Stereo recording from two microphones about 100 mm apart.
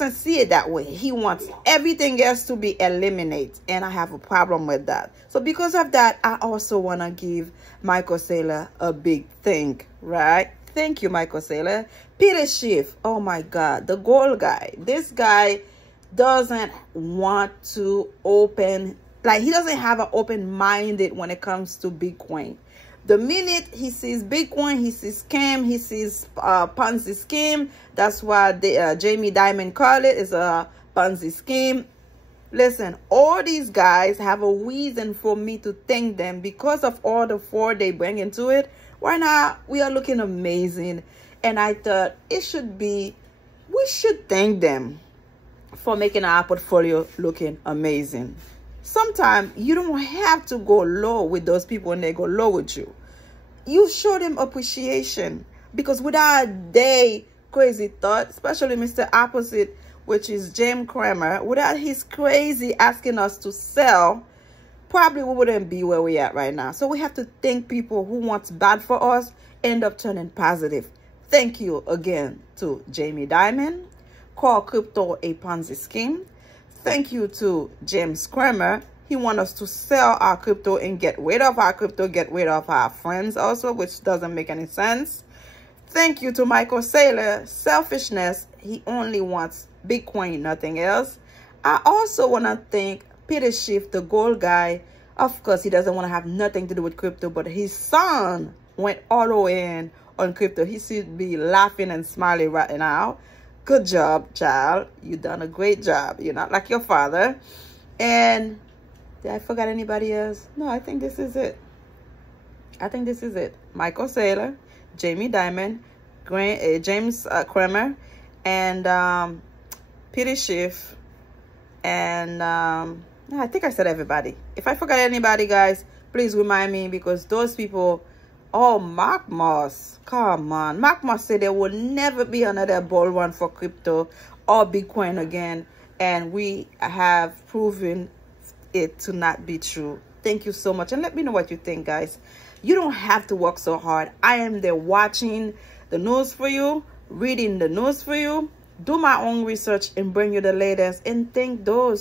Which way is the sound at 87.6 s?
30° left (ahead or behind).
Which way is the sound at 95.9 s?
25° left (ahead or behind).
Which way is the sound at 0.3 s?
30° left (ahead or behind).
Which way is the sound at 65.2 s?
25° left (ahead or behind).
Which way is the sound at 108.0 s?
30° left (ahead or behind).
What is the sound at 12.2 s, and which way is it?
Speech, 30° left (ahead or behind).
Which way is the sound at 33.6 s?
5° right (ahead or behind).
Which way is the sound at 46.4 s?
Centre (ahead or behind).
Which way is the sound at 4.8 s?
30° left (ahead or behind).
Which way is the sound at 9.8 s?
Centre (ahead or behind).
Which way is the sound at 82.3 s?
5° right (ahead or behind).